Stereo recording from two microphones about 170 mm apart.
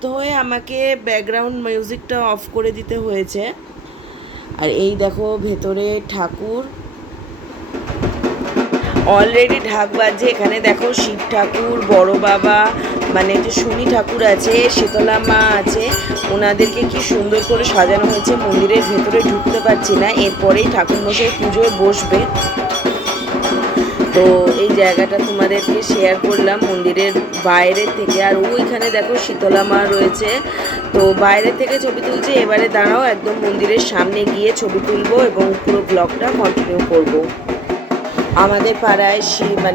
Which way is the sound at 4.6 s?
30° right (ahead or behind).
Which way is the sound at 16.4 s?
Centre (ahead or behind).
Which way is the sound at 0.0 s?
35° right (ahead or behind).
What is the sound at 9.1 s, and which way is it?
Speech, 5° right (ahead or behind).